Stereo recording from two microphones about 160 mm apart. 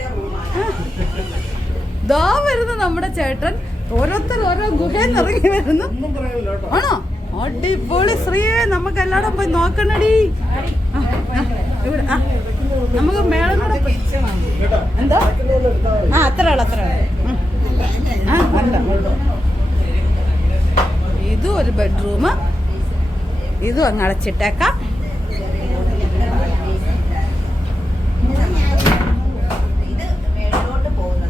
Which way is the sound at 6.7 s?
25° left (ahead or behind).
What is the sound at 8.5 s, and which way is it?
A woman's voice, centre (ahead or behind).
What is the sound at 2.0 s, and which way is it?
A woman's voice, centre (ahead or behind).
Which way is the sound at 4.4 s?
25° left (ahead or behind).